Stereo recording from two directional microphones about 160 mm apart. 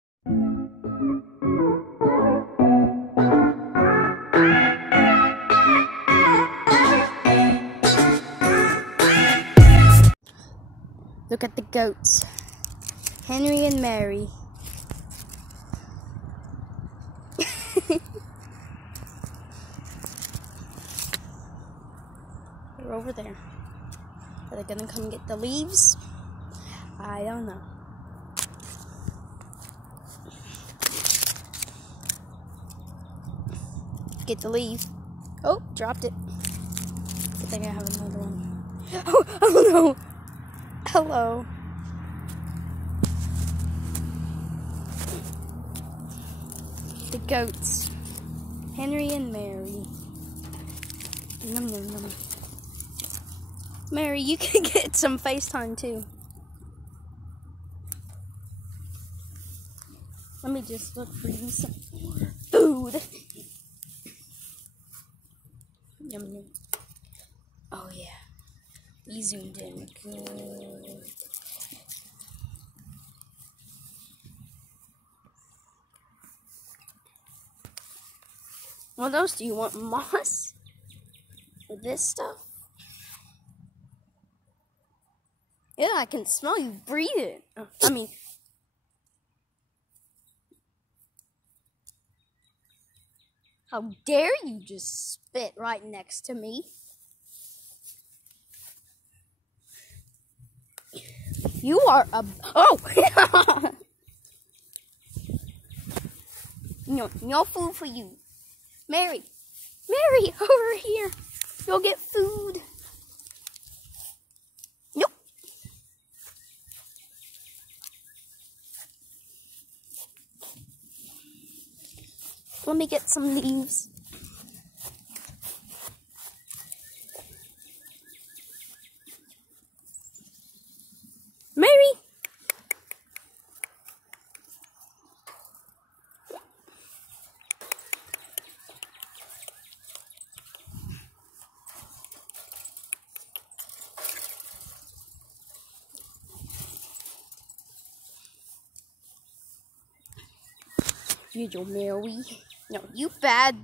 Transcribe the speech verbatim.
Look at the goats, Henry and Mary. They're over there. Are they gonna come get the leaves? I don't know. Get the leaf. Oh, dropped it. I think I have another one. Oh, oh no! Hello. The goats, Henry and Mary. Num, num, num. Mary, you can get some FaceTime too. Let me just look for you some more food. Yum, yum. Oh yeah. We zoomed in good. What else do you want? Moss? Or this stuff? Yeah, I can smell you breathe it. Oh, I mean... How dare you just spit right next to me? You are a... Oh! No, no food for you. Mary. Mary, over here. Go get food. Nope. Let me get some leaves. Mary! You, Mary. No, you bad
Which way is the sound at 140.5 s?
15° left (ahead or behind).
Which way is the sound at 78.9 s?
5° right (ahead or behind).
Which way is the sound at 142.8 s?
20° left (ahead or behind).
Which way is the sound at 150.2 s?
10° left (ahead or behind).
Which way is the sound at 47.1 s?
10° right (ahead or behind).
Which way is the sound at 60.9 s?
35° right (ahead or behind).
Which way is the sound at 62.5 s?
5° left (ahead or behind).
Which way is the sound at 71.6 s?
20° left (ahead or behind).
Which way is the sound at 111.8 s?
15° left (ahead or behind).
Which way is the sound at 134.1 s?
10° left (ahead or behind).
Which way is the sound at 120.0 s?
35° right (ahead or behind).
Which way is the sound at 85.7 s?
30° left (ahead or behind).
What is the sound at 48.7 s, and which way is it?
A woman's voice, centre (ahead or behind).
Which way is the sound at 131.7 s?
5° left (ahead or behind).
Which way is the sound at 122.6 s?
5° left (ahead or behind).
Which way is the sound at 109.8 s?
Centre (ahead or behind).